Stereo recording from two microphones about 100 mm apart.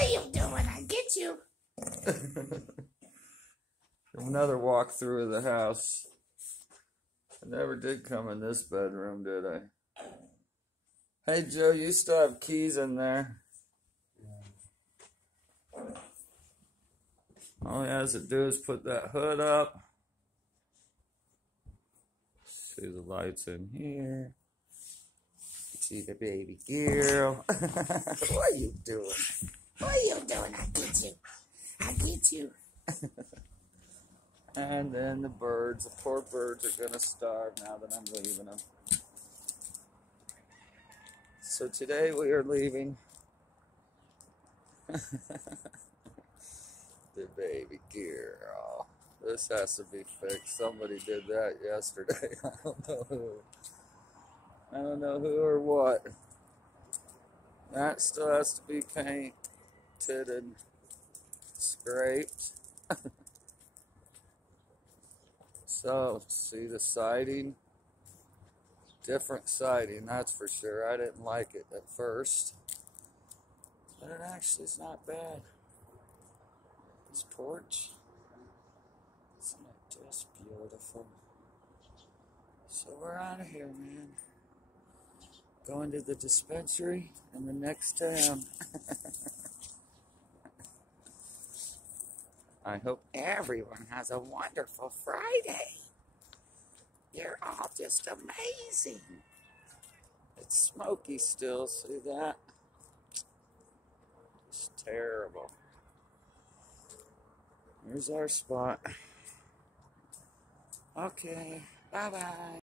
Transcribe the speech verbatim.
What are you doing? I get you. Another walk through of the house. I never did come in this bedroom, did I? Hey, Joe, you still have keys in there. All he has to do is put that hood up. See the lights in here. See the baby girl. What are you doing? What are you doing? I get you. I get you. And then the birds. The poor birds are going to starve now that I'm leaving them. So today we are leaving the baby girl. This has to be fixed. Somebody did that yesterday. I don't know who. I don't know who or what. That still has to be painted and scraped. So, see the siding? Different siding, that's for sure. I didn't like it at first. But it actually is not bad. This porch, isn't it just beautiful? So we're out of here, man. Going to the dispensary in the next town. I hope everyone has a wonderful Friday. You're all just amazing. It's smoky still, see that? It's terrible. Here's our spot. Okay, bye-bye.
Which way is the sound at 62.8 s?
25° right (ahead or behind).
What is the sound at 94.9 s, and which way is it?
A woman's voice, 15° right (ahead or behind).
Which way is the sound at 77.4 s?
10° right (ahead or behind).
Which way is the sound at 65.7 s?
25° right (ahead or behind).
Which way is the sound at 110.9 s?
20° right (ahead or behind).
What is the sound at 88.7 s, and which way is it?
Speech, 5° right (ahead or behind).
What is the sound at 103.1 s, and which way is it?
Music, 5° right (ahead or behind).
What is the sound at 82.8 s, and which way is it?
Speech, 10° right (ahead or behind).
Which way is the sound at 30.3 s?
25° right (ahead or behind).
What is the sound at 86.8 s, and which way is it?
Speech, 20° right (ahead or behind).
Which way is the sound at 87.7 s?
20° right (ahead or behind).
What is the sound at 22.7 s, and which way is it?
Speech, 30° right (ahead or behind).